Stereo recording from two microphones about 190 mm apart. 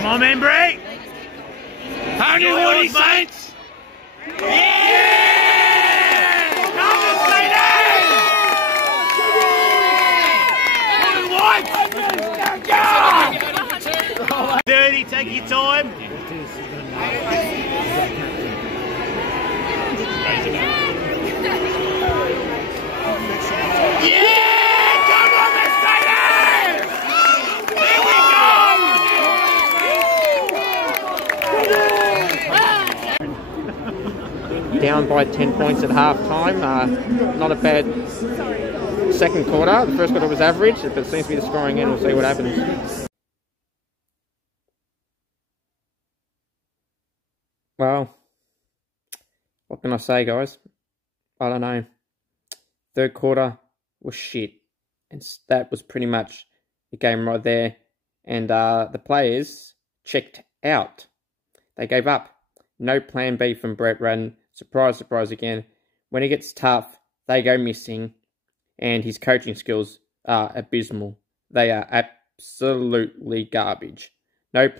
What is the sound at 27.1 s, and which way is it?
Run, 20° left (ahead or behind).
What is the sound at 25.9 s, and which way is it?
Crowd, 10° right (ahead or behind).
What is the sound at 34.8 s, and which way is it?
Speech, 5° right (ahead or behind).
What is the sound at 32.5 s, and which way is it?
Run, 40° right (ahead or behind).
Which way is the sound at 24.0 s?
25° right (ahead or behind).